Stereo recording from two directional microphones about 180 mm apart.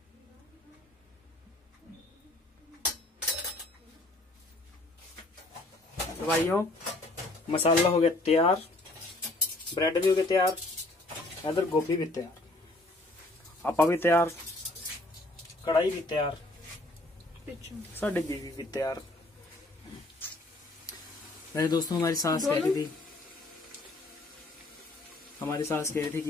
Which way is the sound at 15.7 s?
25° left (ahead or behind).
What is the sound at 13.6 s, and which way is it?
Speech, 10° left (ahead or behind).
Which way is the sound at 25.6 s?
15° left (ahead or behind).